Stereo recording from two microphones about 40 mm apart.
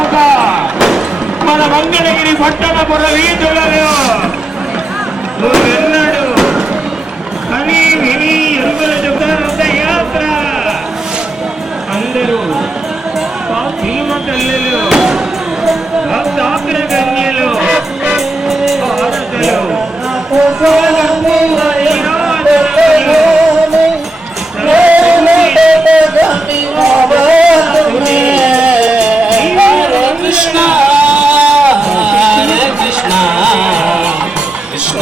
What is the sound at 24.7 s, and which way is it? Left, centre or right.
Music, right.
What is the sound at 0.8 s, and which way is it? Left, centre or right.
Music, centre.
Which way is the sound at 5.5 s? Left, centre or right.
Centre.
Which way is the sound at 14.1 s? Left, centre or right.
Centre.